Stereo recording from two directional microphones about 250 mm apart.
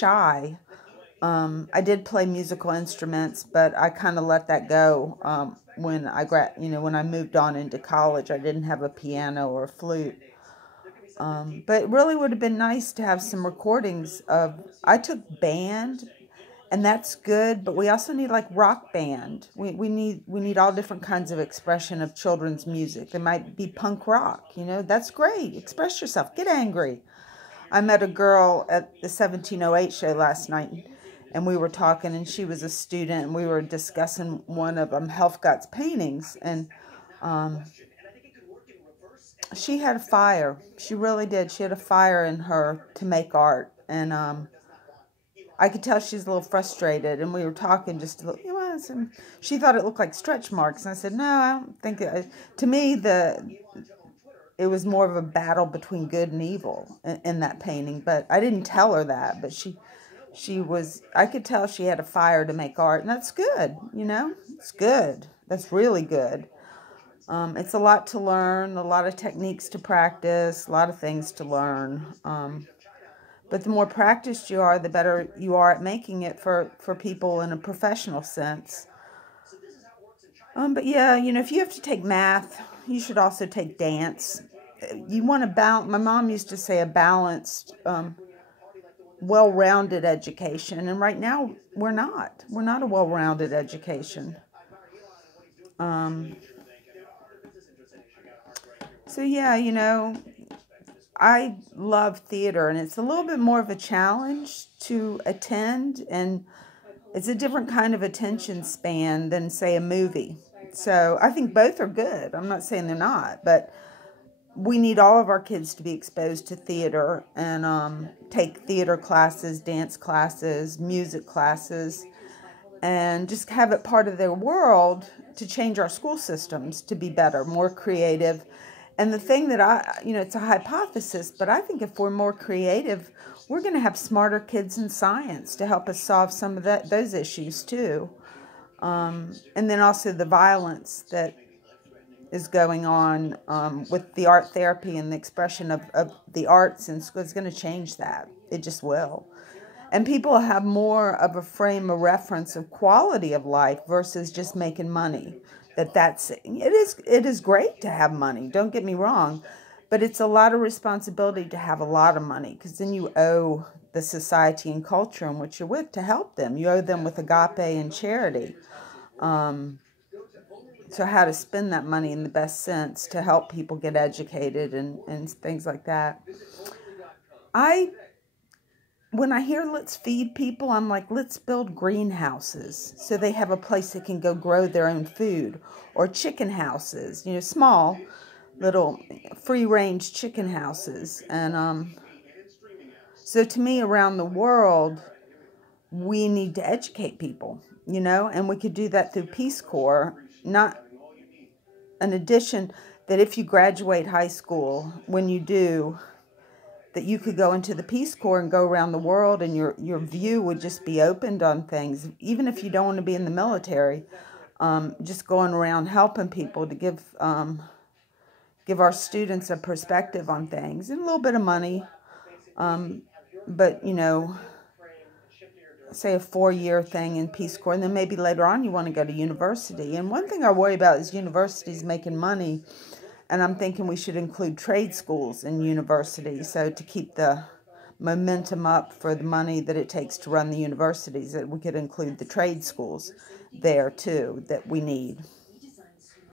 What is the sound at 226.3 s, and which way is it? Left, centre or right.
Speech, centre.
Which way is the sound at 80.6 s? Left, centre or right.
Left.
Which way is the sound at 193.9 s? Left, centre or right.
Centre.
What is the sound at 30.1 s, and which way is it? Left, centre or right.
Speech, centre.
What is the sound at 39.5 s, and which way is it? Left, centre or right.
Speech, centre.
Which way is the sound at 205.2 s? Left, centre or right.
Centre.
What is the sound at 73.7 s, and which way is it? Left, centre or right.
Speech, centre.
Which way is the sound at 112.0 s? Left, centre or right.
Centre.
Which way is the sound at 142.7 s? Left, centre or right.
Centre.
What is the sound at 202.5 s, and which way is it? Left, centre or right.
Speech, centre.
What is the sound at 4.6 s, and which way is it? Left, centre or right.
Speech, left.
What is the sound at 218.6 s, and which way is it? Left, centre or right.
Speech, centre.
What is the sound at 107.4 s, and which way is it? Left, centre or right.
A woman's voice, centre.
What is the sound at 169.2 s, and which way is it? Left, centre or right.
Speech, centre.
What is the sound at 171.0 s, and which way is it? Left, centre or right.
Speech, centre.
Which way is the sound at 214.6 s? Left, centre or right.
Centre.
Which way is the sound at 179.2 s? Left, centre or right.
Centre.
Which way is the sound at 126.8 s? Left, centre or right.
Centre.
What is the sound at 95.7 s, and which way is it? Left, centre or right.
Speech, left.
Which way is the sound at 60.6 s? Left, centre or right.
Centre.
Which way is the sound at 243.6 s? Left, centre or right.
Centre.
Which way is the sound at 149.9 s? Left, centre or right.
Centre.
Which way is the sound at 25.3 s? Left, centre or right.
Centre.